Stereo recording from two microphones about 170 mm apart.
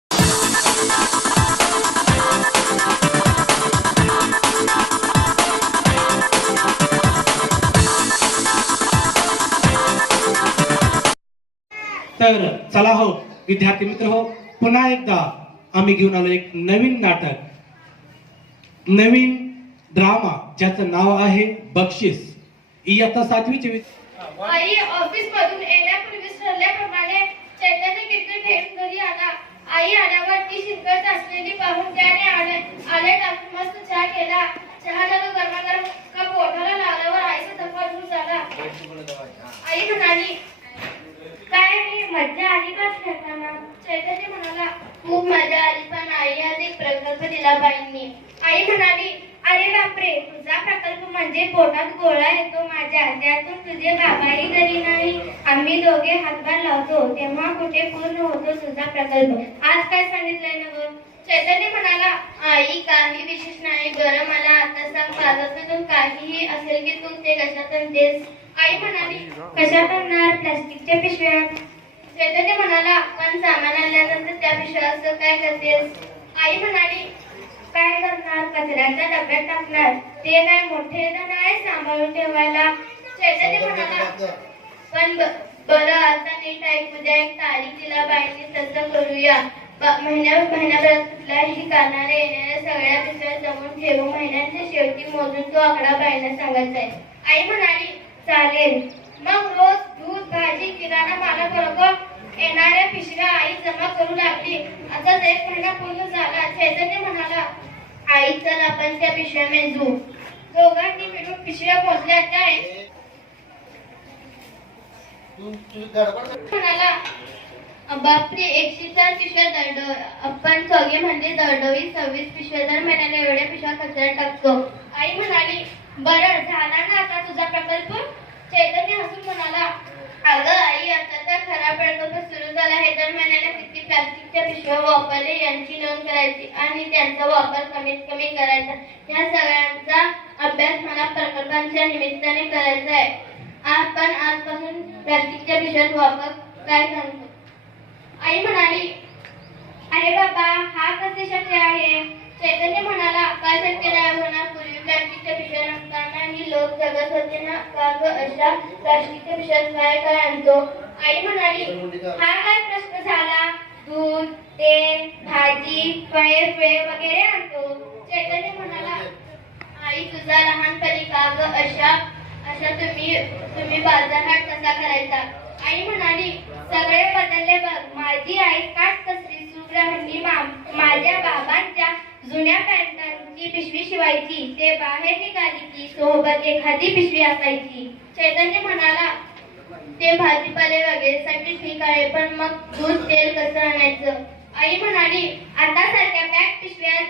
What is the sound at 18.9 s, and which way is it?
Speech, 45° left (ahead or behind).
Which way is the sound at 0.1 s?
Centre (ahead or behind).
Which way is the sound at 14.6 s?
50° left (ahead or behind).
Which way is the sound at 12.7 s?
50° left (ahead or behind).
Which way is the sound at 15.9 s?
50° left (ahead or behind).